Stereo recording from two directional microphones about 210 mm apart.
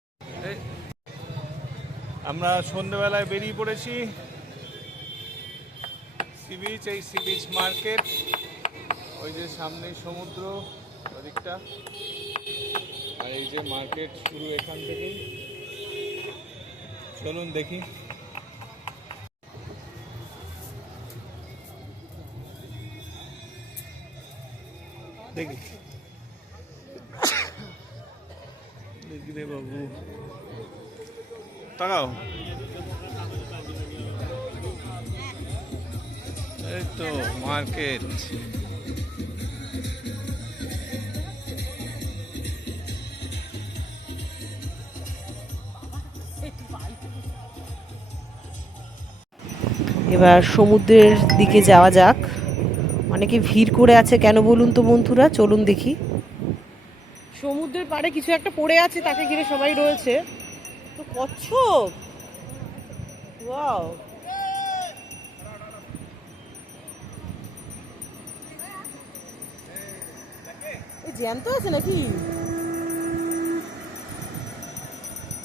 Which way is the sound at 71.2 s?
15° left (ahead or behind).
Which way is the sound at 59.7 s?
35° left (ahead or behind).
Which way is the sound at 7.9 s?
35° left (ahead or behind).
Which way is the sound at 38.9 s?
55° left (ahead or behind).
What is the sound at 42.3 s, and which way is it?
Music, 55° left (ahead or behind).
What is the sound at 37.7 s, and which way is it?
Speech, centre (ahead or behind).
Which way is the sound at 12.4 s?
35° left (ahead or behind).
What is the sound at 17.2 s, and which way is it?
A man's voice, 30° right (ahead or behind).